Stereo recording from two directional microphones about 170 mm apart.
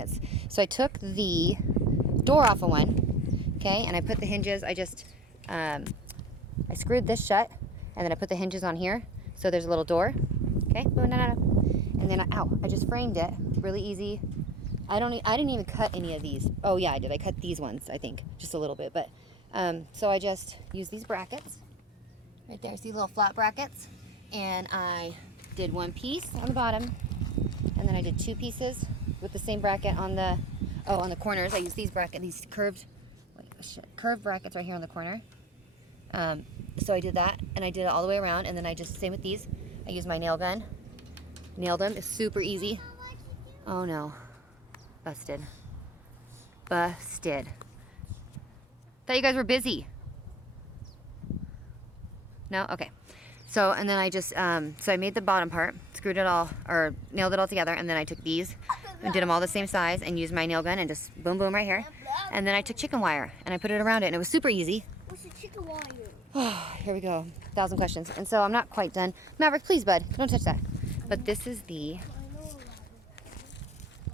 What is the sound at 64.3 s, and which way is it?
Speech, 35° right (ahead or behind).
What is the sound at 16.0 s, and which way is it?
Speech, 35° right (ahead or behind).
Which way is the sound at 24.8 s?
30° right (ahead or behind).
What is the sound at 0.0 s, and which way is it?
A woman's voice, 40° right (ahead or behind).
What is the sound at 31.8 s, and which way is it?
Speech, 45° right (ahead or behind).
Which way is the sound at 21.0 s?
15° right (ahead or behind).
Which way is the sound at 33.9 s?
25° right (ahead or behind).